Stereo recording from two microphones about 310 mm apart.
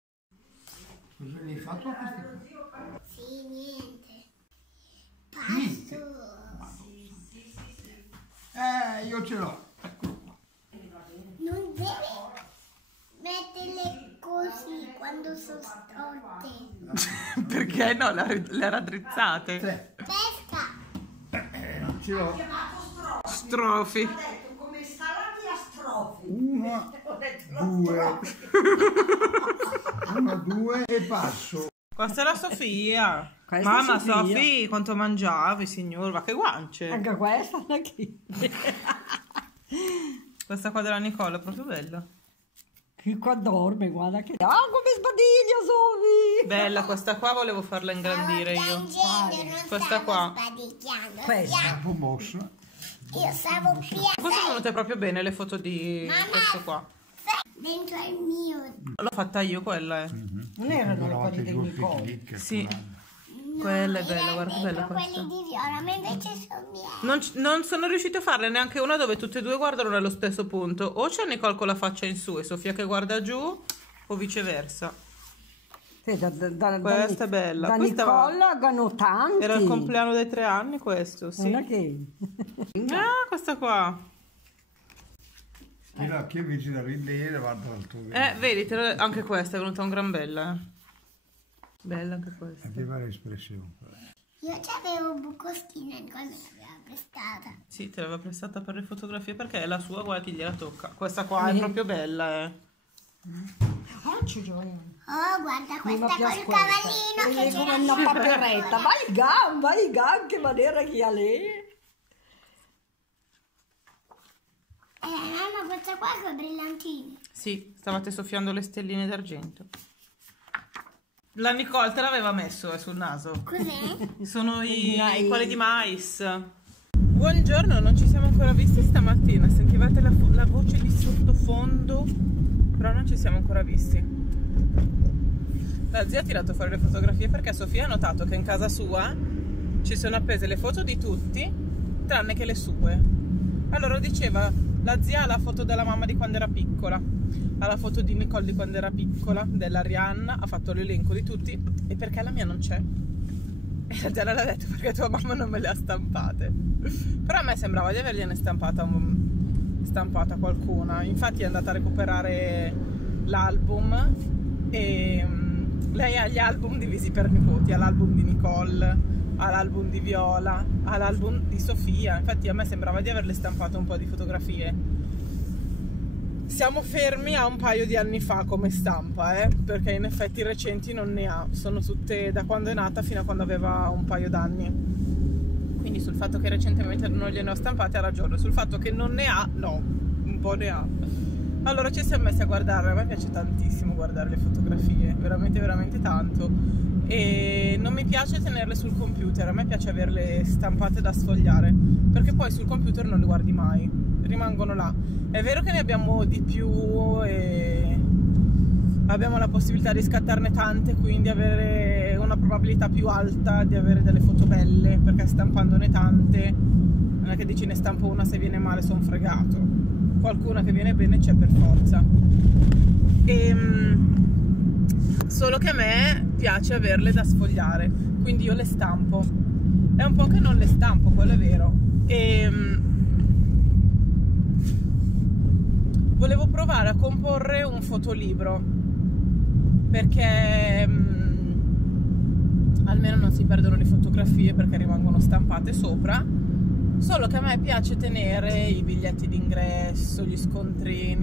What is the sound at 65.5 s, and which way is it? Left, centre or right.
A woman's voice, centre.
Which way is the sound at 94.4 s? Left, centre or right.
Centre.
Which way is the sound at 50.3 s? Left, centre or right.
Centre.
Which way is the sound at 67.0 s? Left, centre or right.
Centre.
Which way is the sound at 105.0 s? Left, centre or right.
Centre.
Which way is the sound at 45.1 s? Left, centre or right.
Centre.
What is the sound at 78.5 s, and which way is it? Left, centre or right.
Speech, left.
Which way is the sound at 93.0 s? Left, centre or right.
Right.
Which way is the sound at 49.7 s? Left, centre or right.
Centre.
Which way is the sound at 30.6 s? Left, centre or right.
Centre.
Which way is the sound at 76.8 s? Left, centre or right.
Centre.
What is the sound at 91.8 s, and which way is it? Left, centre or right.
Speech, centre.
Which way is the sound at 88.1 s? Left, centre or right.
Centre.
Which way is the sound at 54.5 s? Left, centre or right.
Centre.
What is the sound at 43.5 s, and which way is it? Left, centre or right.
Speech, left.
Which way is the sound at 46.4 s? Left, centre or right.
Centre.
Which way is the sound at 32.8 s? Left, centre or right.
Centre.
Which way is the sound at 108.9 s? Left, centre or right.
Centre.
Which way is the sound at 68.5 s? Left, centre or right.
Centre.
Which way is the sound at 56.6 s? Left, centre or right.
Centre.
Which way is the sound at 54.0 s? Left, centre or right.
Left.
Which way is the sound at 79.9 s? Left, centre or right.
Centre.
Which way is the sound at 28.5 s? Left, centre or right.
Centre.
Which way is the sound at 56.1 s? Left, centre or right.
Centre.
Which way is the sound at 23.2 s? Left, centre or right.
Centre.